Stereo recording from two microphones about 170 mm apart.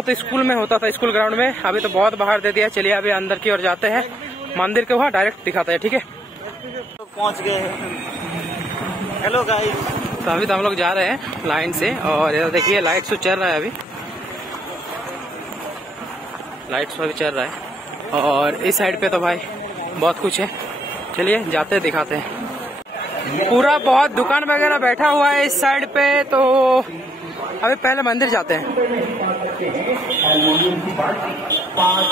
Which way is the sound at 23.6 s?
Centre (ahead or behind).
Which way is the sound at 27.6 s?
15° left (ahead or behind).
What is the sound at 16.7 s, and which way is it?
A man's voice, centre (ahead or behind).